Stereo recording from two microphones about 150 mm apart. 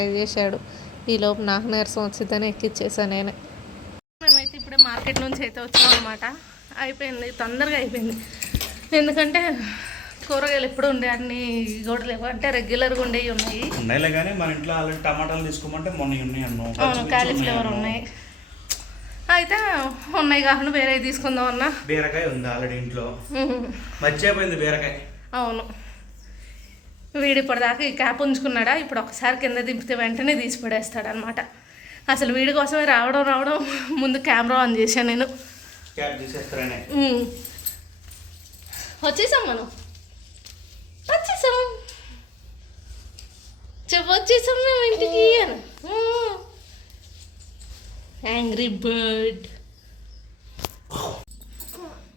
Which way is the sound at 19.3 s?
5° right (ahead or behind).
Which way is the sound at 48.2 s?
35° left (ahead or behind).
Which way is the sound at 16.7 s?
5° right (ahead or behind).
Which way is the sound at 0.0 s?
30° left (ahead or behind).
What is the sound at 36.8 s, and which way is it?
Speech, 20° left (ahead or behind).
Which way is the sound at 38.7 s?
40° left (ahead or behind).